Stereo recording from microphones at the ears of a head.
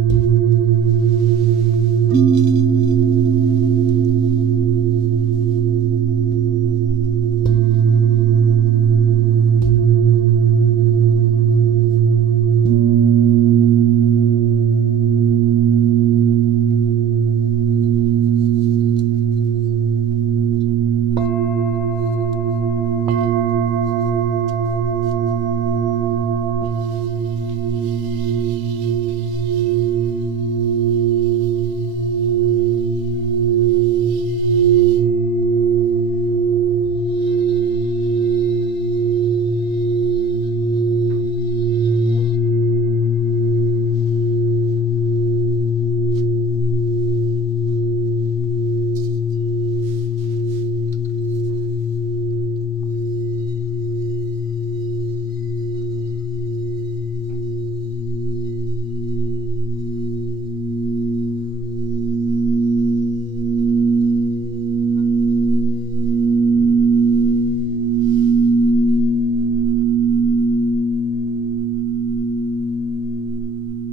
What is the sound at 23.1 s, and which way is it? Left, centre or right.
Singing bowl, right.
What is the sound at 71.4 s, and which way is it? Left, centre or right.
Singing bowl, right.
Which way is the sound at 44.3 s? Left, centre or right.
Right.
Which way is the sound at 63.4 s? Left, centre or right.
Right.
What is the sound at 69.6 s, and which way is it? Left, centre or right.
Singing bowl, right.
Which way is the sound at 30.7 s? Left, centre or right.
Right.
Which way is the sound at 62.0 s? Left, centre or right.
Right.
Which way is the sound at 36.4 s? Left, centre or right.
Right.